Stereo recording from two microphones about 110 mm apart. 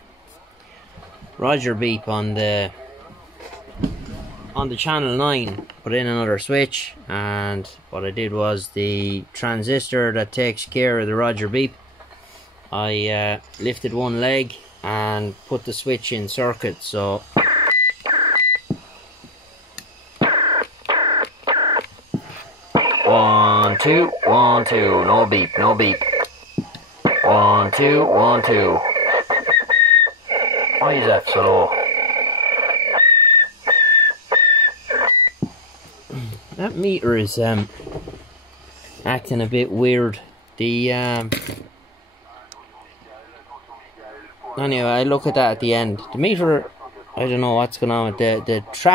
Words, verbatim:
Roger Beep on the on the channel nine put in another switch, and what I did was the transistor that takes care of the Roger Beep, I uh, lifted one leg and put the switch in circuit, so one two one two, no beep, no beep, one two one two. Why is that so low? That meter is um, acting a bit weird. The um, anyway, I look at that at the end. The meter, I don't know what's going on with the the track.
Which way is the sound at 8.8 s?
30° left (ahead or behind).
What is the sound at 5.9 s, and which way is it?
Speech, 10° left (ahead or behind).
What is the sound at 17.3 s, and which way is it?
Smoke detector, 45° right (ahead or behind).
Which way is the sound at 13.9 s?
5° right (ahead or behind).